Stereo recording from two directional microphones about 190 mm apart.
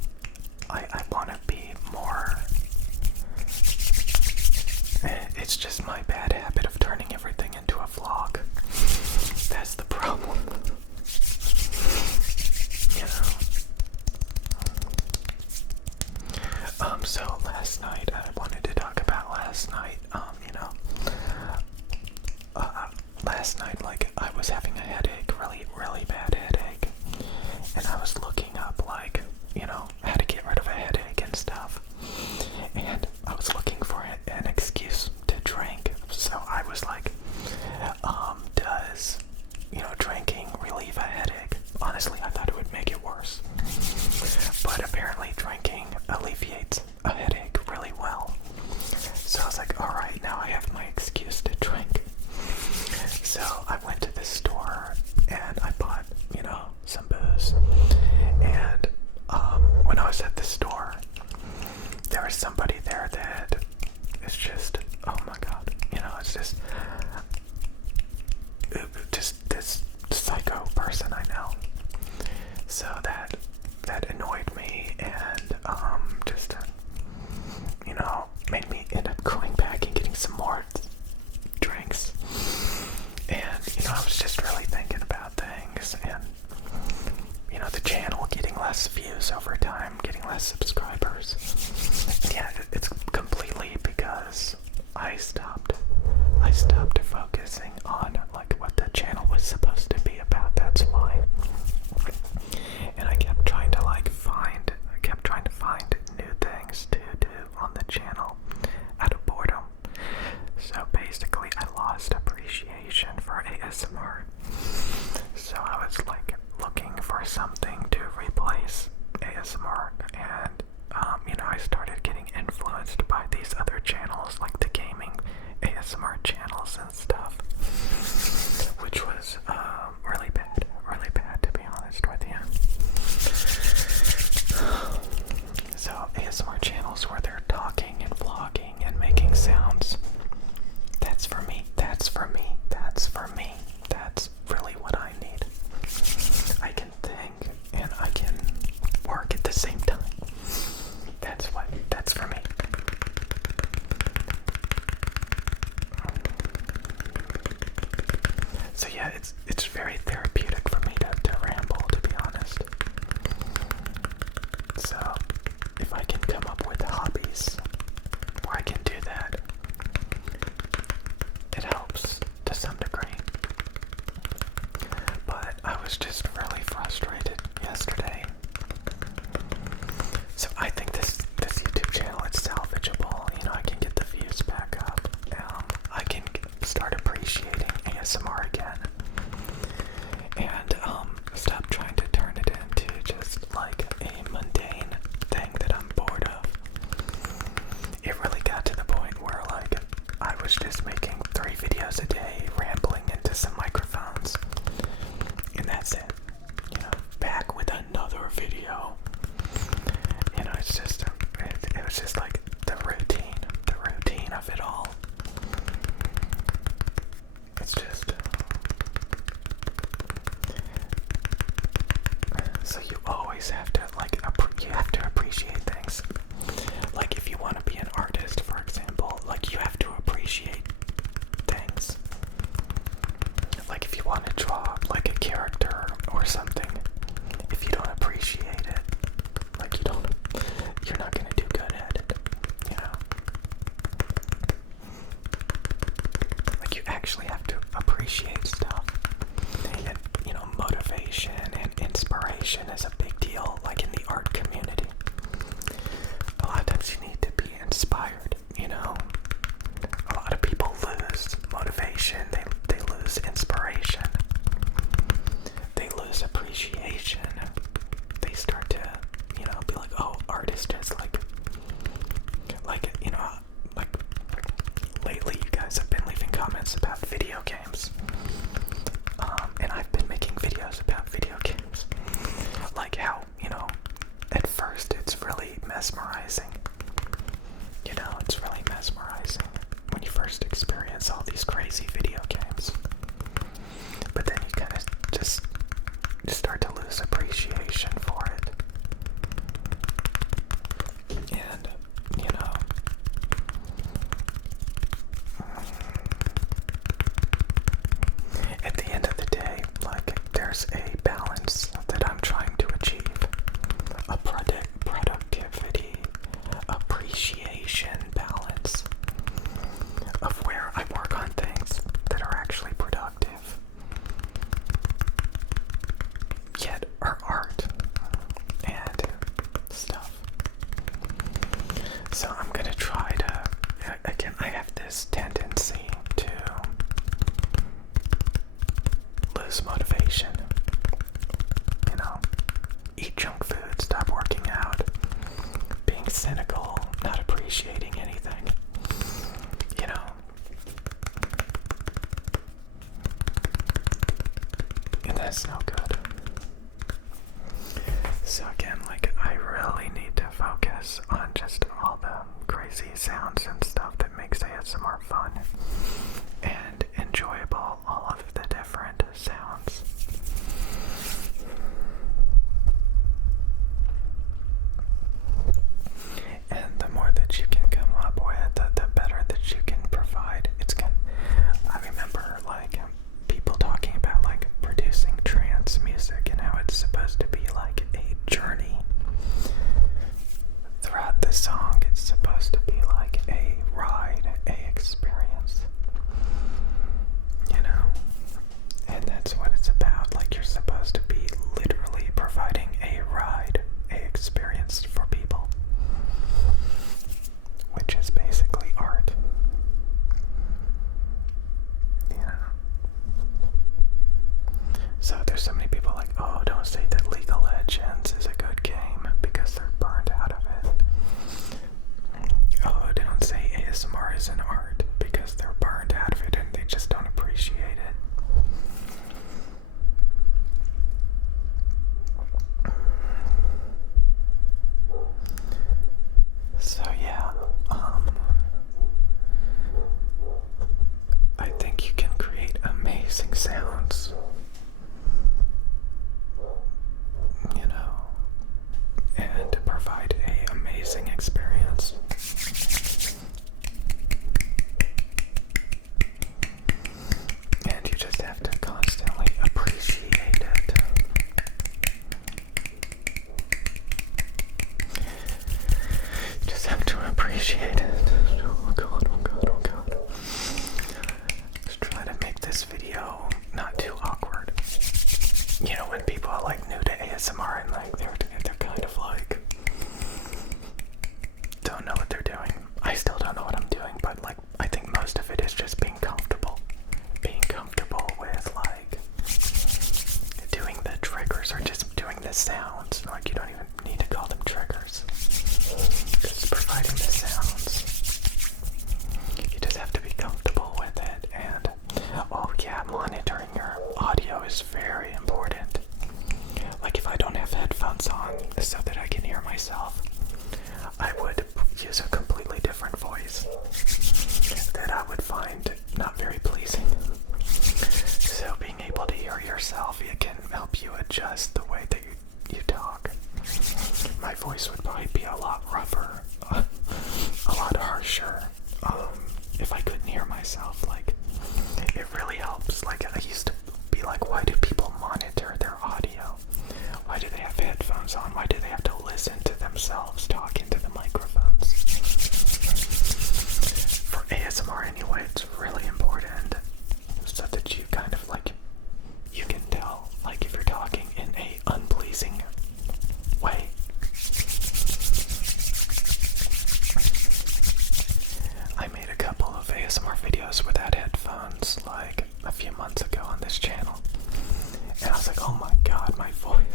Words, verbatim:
I, I want to be more... It's just my bad habit of turning everything into a vlog. That's the problem. You know. Um, so last night, I wanted to talk about last night, um, you know. Uh, last night, like, I was having a headache, really, really bad headache. And I was looking up, like, you know, how to get rid of a headache and stuff. And I was looking for an excuse to drink. So I was like, um, does, you know, drinking relieve a headache? Honestly, I thought it would make it worse. But apparently drinking alleviates a headache really well. So I was like, alright, now I have my excuse to drink. So I went to the store and I bought, you know, some booze. And um, when I was at the store, there was somebody there that is just, oh my god, you know, it's just, just this psycho person I know. So that, that annoyed me and um, just, uh, you know, made me end up going back and getting some more drinks. And, you know, I was just really thinking about things and, you know, the channel getting less views over time, getting less subscribers. And yeah, it's completely because I stopped, I stopped focusing on, like, what the channel was supposed to be about, that's why. And I kept trying to, like, find, I kept trying to find new things to do on the channel out of boredom. So basically, I lost appreciation for A S M R. So I was, like, looking for something to replace A S M R, and um, you know, I started getting influenced by these other channels, like the gaming A S M R channels and stuff, which was um, really bad, really bad to be honest with you. So A S M R channels where they're talking and vlogging and making sounds, that's for me, that's for me, that's for me, that's really what I need. I can think and I can work at the same time. That's what, that's for me. So yeah, it's it's very therapeutic for me to, to ramble, to be honest. So if I can come up with hobbies where I can do that, it helps to some degree. But I was just really frustrated yesterday. So I think this this YouTube channel is salvageable. You know, I can get the views back up. Um, I can start appreciating A S M R again, and um, stop trying to turn it into just like a mundane thing that I'm bored of. It really got to the point where, like, I was just making three videos a day, rambling into some microphones, and that's it. You know, back with another video. You know, it's just, it, it was just like the routine, the routine of it all. It's just, so you always have to, like, you have to appreciate things. Like, if you want to be an artist, for example, like, you have to appreciate things. Like, if you want to draw, like, a character or something, if you don't appreciate it, like, you don't, you're not gonna do good at it, you know? Like, you actually have to appreciate stuff. And, you know, motivation and inspiration is a big deal, like, in the art community. A lot of times you need to be inspired, you know? A lot of people lose motivation, they, they lose inspiration, they lose appreciation. They start to, you know, be like, oh, art is just like, like, you know, like, lately you guys have been leaving comments about video games, um, and I've been making videos about video games, like how, you know, at first it's really mesmerizing, you know, it's really mesmerizing when you first experience all these crazy video games, but then you kind of just start to lose appreciation for it. And, you know, at the end of the day, like, there's a balance that I'm trying to achieve. A product, productivity, appreciation balance of where I work on things that are actually productive, yet are art and stuff. So I'm gonna try to, again, I have this tendency to lose motivation. You know, eat junk food, stop working out, being cynical, not appreciating anything. You know, and that's no good. So again, like, I really need to focus on just all the crazy sounds and stuff that makes A S M R fun and enjoyable, all of the different sounds. And the more that you can come up with, the, the better that you can provide. It's gonna, I remember, like, people talking about, like, producing trance music and how it's supposed to be like a journey throughout the song. It's supposed to be like a ride, a experience, you know, and that's what it's about. Like, you're supposed to be literally providing a ride, a experience for people, which is basically art. Yeah. So there's so many people like, oh, don't say that League of Legends is a good game because they're burned out of it. Oh, don't say A S M R is an art because they're burned out of it and they just don't appreciate it. So yeah, um, I think you can create amazing sounds, you know, and provide a amazing experience. And you just have to constantly appreciate it. Just have to appreciate it. Oh god, oh god, oh god. Let's try to make this video not too awkward. You know, when people are like new to A S M R and like they're they're kind of like don't know what they're doing. I still don't know what I'm doing, but like I think most of it is just being comfortable. Being comfortable with like doing the triggers or just doing the sounds. Like, you don't even need to call them triggers. Just providing the sounds. You just have to be comfortable with it. And oh yeah, monitoring your audio is very important. Like, if I don't have headphones on so that I can hear myself, I would use a completely different voice that I would find not very pleasing. So being able to hear yourself, it can help you adjust the way that you, you talk. My voice would probably be a lot rougher, uh, a lot harsher, um, if I couldn't hear myself. Like, it really helps. Like, I used to be like, why do people monitor their audio? Why do they have headphones on? Why do they have to listen to themselves talk into the microphones? For A S M R anyway, it's really important so that you kind of like, you can tell, like, if you're talking in a unpleasing way. I made a couple of A S M R videos without headphones like a few months ago on this channel, and I was like, oh my god, my voice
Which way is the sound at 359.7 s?
90° left.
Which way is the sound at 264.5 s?
35° left (ahead or behind).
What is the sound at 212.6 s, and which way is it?
Whispering, 20° right (ahead or behind).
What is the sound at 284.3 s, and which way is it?
Whispering, 20° right (ahead or behind).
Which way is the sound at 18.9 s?
20° right (ahead or behind).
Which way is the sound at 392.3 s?
25° right (ahead or behind).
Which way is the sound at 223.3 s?
15° right (ahead or behind).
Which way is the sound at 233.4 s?
5° right (ahead or behind).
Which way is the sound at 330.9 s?
45° right (ahead or behind).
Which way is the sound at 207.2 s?
20° left (ahead or behind).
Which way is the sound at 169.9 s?
65° left (ahead or behind).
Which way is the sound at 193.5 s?
20° left (ahead or behind).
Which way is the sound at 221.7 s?
50° left (ahead or behind).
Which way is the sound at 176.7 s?
25° right (ahead or behind).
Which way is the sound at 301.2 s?
25° left (ahead or behind).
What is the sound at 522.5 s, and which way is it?
Whispering, 20° right (ahead or behind).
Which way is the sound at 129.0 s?
35° left (ahead or behind).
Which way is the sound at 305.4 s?
15° left (ahead or behind).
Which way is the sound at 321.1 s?
10° right (ahead or behind).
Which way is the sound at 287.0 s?
25° right (ahead or behind).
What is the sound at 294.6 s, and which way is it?
Whispering, 50° left (ahead or behind).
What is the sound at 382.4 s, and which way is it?
Whispering, 40° left (ahead or behind).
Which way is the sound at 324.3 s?
40° left (ahead or behind).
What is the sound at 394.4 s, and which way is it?
Whispering, 30° right (ahead or behind).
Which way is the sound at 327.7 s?
45° left (ahead or behind).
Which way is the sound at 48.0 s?
15° left (ahead or behind).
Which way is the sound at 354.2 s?
60° left (ahead or behind).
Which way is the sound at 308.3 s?
15° left (ahead or behind).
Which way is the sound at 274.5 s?
45° right (ahead or behind).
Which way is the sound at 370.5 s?
10° right (ahead or behind).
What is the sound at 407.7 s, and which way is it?
Whispering, 40° right (ahead or behind).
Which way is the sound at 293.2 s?
10° left (ahead or behind).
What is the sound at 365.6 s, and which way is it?
Zipper, 15° left (ahead or behind).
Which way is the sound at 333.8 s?
10° right (ahead or behind).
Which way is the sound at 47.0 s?
25° right (ahead or behind).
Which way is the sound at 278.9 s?
20° right (ahead or behind).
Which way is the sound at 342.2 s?
50° left (ahead or behind).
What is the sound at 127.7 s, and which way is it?
Whispering, 5° left (ahead or behind).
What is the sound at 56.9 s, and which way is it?
Whispering, 40° left (ahead or behind).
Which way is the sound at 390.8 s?
30° right (ahead or behind).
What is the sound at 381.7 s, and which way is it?
Whispering, 15° left (ahead or behind).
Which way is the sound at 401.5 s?
35° left (ahead or behind).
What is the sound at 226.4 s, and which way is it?
Whispering, 30° left (ahead or behind).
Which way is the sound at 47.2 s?
25° right (ahead or behind).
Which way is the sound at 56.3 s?
25° left (ahead or behind).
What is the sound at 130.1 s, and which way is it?
Whispering, 35° left (ahead or behind).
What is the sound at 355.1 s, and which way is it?
Whispering, 25° left (ahead or behind).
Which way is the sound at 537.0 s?
30° left (ahead or behind).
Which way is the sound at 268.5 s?
30° left (ahead or behind).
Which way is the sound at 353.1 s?
35° left (ahead or behind).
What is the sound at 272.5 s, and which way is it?
Whispering, 30° left (ahead or behind).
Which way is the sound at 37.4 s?
20° right (ahead or behind).